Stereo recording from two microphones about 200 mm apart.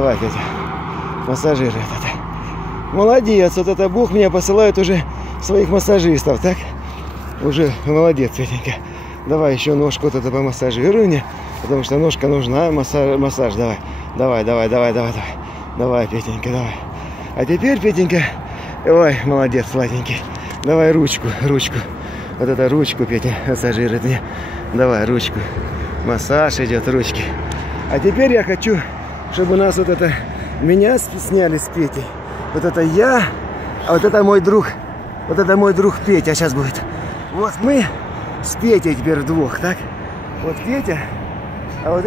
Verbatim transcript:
Давайте, массажир этот. Молодец, вот это Бог меня посылает уже своих массажистов, так? Уже молодец, Светенька. Давай еще ножку вот это помассажируй мне, потому что ножка нужна, массаж, массаж, давай. Давай, давай, давай, давай, давай. Давай, Петенька, давай. А теперь, Петенька, ой, молодец, сладенький. Давай ручку, ручку. Вот это ручку, Петя, массажирует мне. Давай, ручку. Массаж идет, ручки. А теперь я хочу, чтобы у нас вот это, меня сняли с Петей. Вот это я, а вот это мой друг. Вот это мой друг Петя сейчас будет. Вот мы с Петей теперь вдвох, так? Вот Петя, а вот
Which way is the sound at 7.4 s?
Centre (ahead or behind).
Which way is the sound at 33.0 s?
15° left (ahead or behind).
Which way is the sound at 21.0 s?
5° right (ahead or behind).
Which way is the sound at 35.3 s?
15° left (ahead or behind).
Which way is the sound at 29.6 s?
45° left (ahead or behind).